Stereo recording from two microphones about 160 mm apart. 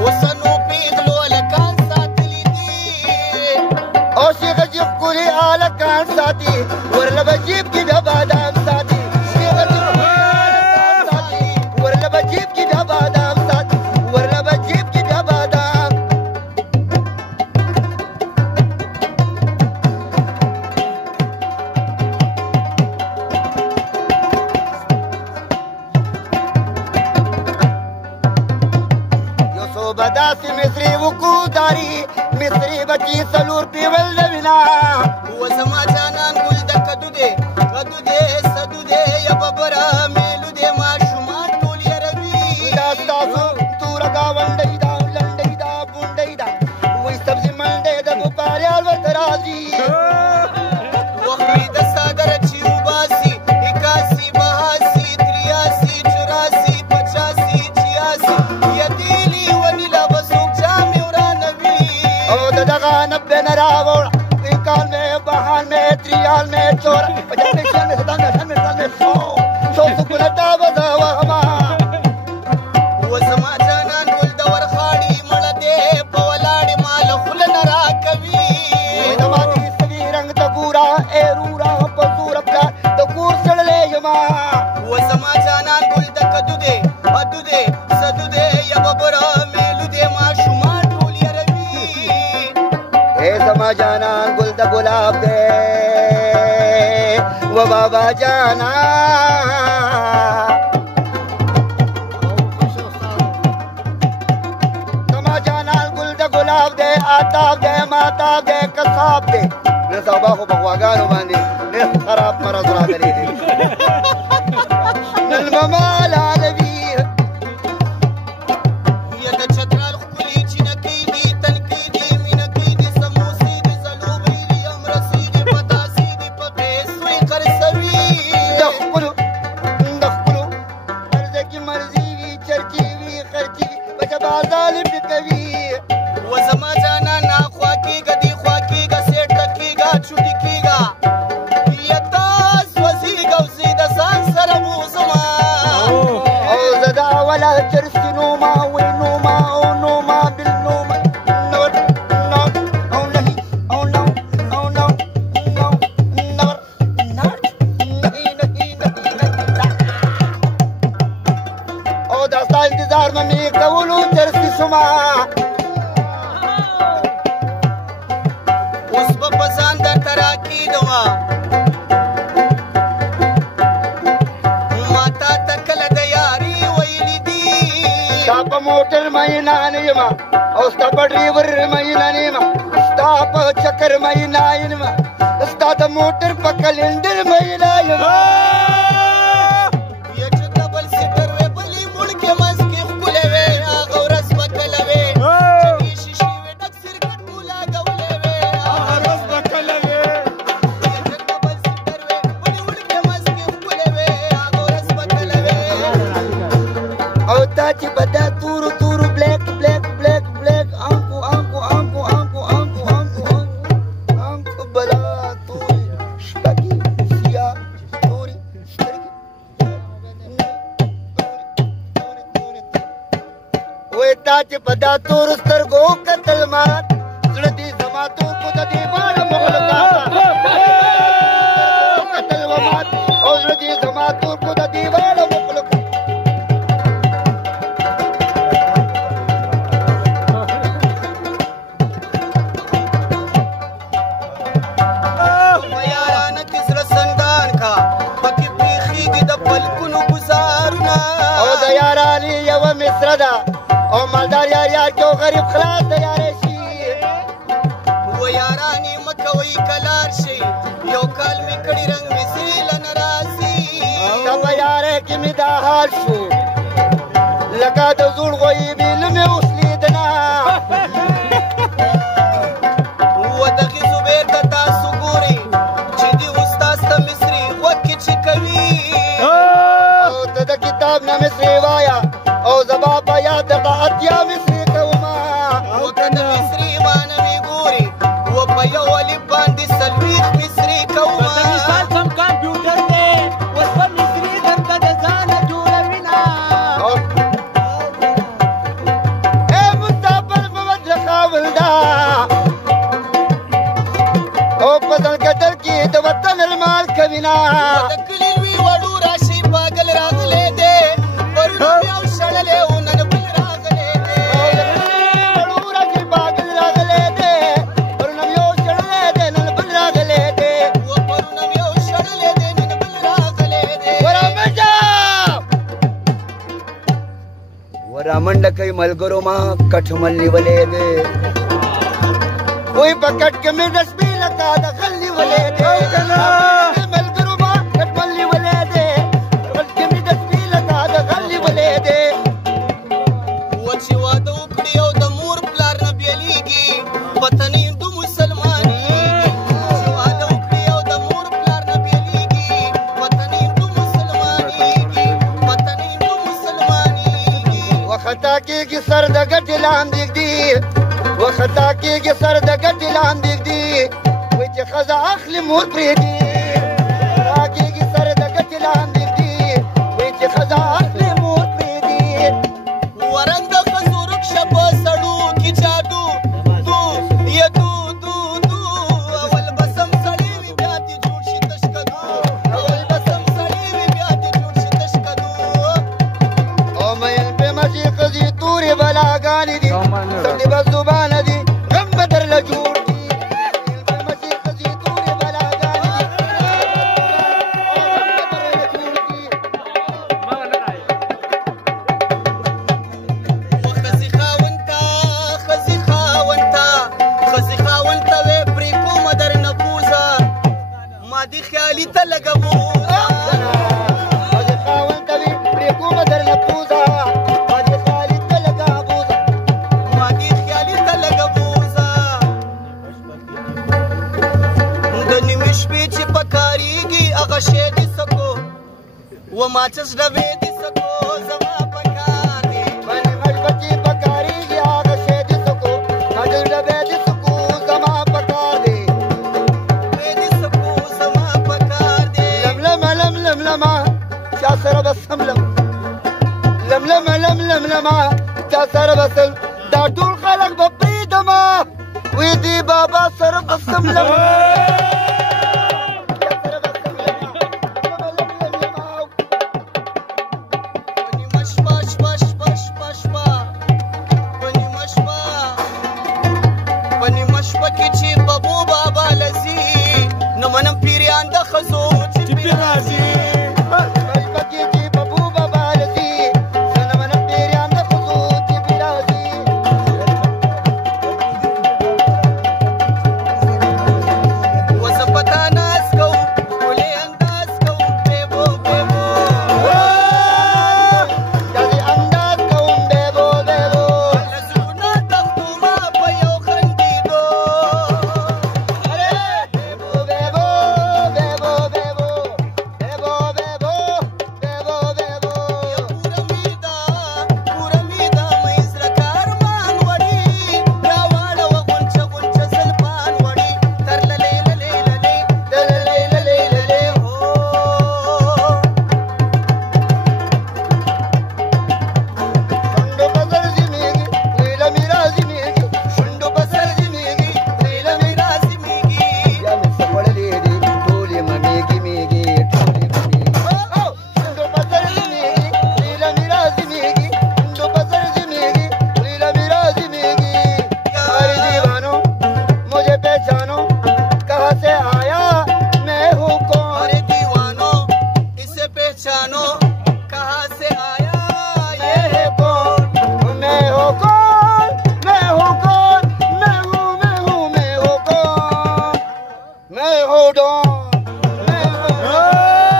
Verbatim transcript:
وسنو پیغلو لکان ساتلی دی او شیخ جب کولی آلکان ساتی ورلب جیب کی ڈبادام ساتی شیخ جب کولی آلکان ساتی ورلب جیب کی ڈبادام ساتی ورلب جیب کی ڈبادام بداسی مصری وکو داری مصری بچی سلور پیول دوینا وزما جانان گل دا کدو دے کدو دے سدو دے یا ببرا میلو دے ما شما ٹولی روی داستاسو تورگا ونڈی دا لنڈی دا بونڈی دا وی سبزی منڈے دا بپاریال وطرازی وخمی دا سادر چیو باسی اکاسی بہاسی تریاسی چوراسی پچاسی چھیاسی یا دیلی نبے نراوڑ اکال میں بہان میں تریال میں چورا پچاس میں شیان میں ستان میں شان میں سال میں سو سو سکونتا بزا وہما وزما جانان گل دور خاڑی مردے پولاڑی مال خل نرا کبی دماغی سوی رنگ دگورا اے رورا پزور اپلا دگور سڑ لے یما وزما جانان گل دکدو دے ادو دے سدو دے یا ببرا میلو دے ما شما ٹولی روی اے زما جانان گل دا گلاب دے و بابا جانا زما جانان گل دا گلاب دے آتاب دے ماتاب دے کساب دے نسا باخو بخواگانو باندے نس خراب مرض را گلی دے نلممال آلوی یتا چترال خکلی چنکی دی تنکی دی منکی دی سموسی دی زلوبی دی امرسی دی پتاسی دی پتیسوی قرصوی دخلو دخلو مرزکی مرزی وی چرچی وی خرچی وی بچہ بازالی بکوی وزما جانا نا خواکی گا دی خواکی گا سیٹ تکی گا چھوٹی کی گا یتاس وزی گا وزی دا سان سرمو زما او زدا ولا چرسی نوما وی نوما او نوما بالنوما نور نور او نہیں او نو او نو نو نور نور نہیں نہیں نہیں نہیں او داستا انتظار مې کولو ترسي شما اوس به په ځان درته راکېږمه ما تا ته کله د یاري ویلي دي ستا په موټر مینان یم او ستا په ډریور مینان یم ستا په چکر مینان یم ستا د موټر په کلنډر مینان یم چې په دا تور سترګو کتل مات زړه دې زما تور کو د دې باړه مغلقات کتل و مات او زړه دې زما تور کو د دې باړه مغلقات میارانه دې زړه سندان کا پکې پېښېږي د پلکونو ګزارونه او د یارانې یوه مصره ده او مالدار یار یار کې او غریب خلاص د یارې شي و یارانې مه کوئ کلار شي یو کال مې کړي رنګ مې زیله نه راځي دا په یارې کې مې دا حال شو لکه د زوړ غویي بیله مې اوس لیدنه و دغې زبیر ته تاسو ګورئ چې دې استاز ته مصري غوږ کې چې کوي او ته د کتاب نه مصري وایه او زبا په یاد درته اتیا مصري کومه وکه د مصري معنوي ګوري و په یو الف باندې څلوېښت مصري کومه د مثال سم کمپیوټر دی اوس په مصري درته د ځانه جوړوي نه بدل قدر کی د وطن المال کوینا د کلیوی وړو راشي پاگل راغله دې ورنو یو شړلې ونن بل راغله دې وړو راشي پاگل راغله دې ورنو یو شړلې دې نن بل راغله دې ورنو یو شړلې دې نن بل راغله دې ورامنډا ورامنډ کای ملګرو ما کټمل نیولې دې وای پکټ کې مې رسمي لکا د غلي ولې دې ملګرو ما کټمل ولې دې پکټ کې مې رسمي لکا د غلي ولې دې و چې واده وکړي او د مور پلار نه بیلېږي وطن هندو مسلماني چې واده وکړي او د مور پلار نه بیلېږي وطن هندو مسلماني وطن هندو مسلماني وخطا کېږي سر د ګټې لاندې ږدي وخطا کېږي سر د ګټې لاندې ږدي وایي چې ښځه اخلي مور پرېږدي خطا کېږي سر د ګټې لاندې ږدي وایي چې ښځه اخلي مور پرېږدي ورنګ د ښځو ورک شه په سړو کې جادو دو یا دو دو دو اول به سم سړی وي بیا دې جوړ شي تشکدو اول به سم سړی وي بیا دې جوړ شي تشکدو او مین په مزې ښځې تورې بلاګانې دي سړي به زبانه دي غم به درله جوړ دي په مزې ښځې تورې بلاګانې دي و ښځې خاوند ته ښځې خاوند ته ښځې خاوند ته وې پرې کومه درنه پوزه ما دې خیالي ته لږه بوزه ښځې خاوند ته وې پرې کومه درنه پوزه شی دې سکو و ماچس ډبې دې سکو زما پکار دي باندې مړبچي پکاريږي هغه شی دې سکو ماچس ډبې دې سکو زما پکار دي دې سکو زما پکار دي لملم لم لملما چا سره بسملم لملم لم لملما چا سره بسل دا ټول خلک به پریدما وې دې بابا سره بسملم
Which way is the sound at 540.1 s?
50° left (ahead or behind).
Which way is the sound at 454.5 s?
35° left (ahead or behind).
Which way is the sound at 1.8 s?
55° left (ahead or behind).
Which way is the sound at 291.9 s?
35° right (ahead or behind).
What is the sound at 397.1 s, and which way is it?
Music, 45° left (ahead or behind).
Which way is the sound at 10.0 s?
85° left.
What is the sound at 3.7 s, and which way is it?
Music, 35° left (ahead or behind).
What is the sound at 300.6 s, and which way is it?
Music, centre (ahead or behind).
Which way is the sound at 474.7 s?
50° left (ahead or behind).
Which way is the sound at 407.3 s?
15° left (ahead or behind).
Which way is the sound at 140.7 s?
25° left (ahead or behind).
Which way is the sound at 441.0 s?
15° left (ahead or behind).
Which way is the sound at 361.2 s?
Centre (ahead or behind).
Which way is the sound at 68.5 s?
40° left (ahead or behind).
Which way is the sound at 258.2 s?
20° left (ahead or behind).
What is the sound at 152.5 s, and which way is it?
Music, 25° left (ahead or behind).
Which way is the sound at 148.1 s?
25° left (ahead or behind).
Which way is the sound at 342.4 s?
40° left (ahead or behind).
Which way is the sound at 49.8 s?
75° left (ahead or behind).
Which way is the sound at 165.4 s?
50° left (ahead or behind).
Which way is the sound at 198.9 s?
40° left (ahead or behind).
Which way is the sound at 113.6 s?
40° left (ahead or behind).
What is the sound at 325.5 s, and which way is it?
Music, 55° left (ahead or behind).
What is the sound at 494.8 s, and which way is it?
Music, 15° left (ahead or behind).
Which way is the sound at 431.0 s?
10° left (ahead or behind).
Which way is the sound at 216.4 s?
55° left (ahead or behind).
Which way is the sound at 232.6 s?
70° left (ahead or behind).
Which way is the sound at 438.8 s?
45° left (ahead or behind).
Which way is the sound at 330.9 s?
30° left (ahead or behind).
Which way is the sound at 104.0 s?
55° left (ahead or behind).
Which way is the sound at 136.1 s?
20° left (ahead or behind).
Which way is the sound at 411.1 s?
15° left (ahead or behind).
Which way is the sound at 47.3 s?
Centre (ahead or behind).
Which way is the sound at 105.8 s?
Centre (ahead or behind).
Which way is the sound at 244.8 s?
30° left (ahead or behind).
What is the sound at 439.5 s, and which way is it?
Music, 50° left (ahead or behind).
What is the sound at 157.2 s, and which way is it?
Music, 50° left (ahead or behind).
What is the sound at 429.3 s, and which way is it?
Speech, 15° left (ahead or behind).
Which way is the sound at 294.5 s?
30° right (ahead or behind).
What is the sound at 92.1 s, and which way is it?
Music, 25° left (ahead or behind).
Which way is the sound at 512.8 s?
15° left (ahead or behind).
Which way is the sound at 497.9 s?
30° left (ahead or behind).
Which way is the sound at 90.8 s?
55° left (ahead or behind).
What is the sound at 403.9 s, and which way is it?
Music, 90° left.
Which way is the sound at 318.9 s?
Centre (ahead or behind).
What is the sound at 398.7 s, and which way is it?
Music, 80° left.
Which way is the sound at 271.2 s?
50° left (ahead or behind).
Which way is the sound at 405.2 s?
20° left (ahead or behind).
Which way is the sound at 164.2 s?
10° left (ahead or behind).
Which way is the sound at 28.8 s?
55° left (ahead or behind).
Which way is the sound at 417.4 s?
45° left (ahead or behind).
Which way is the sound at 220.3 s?
50° left (ahead or behind).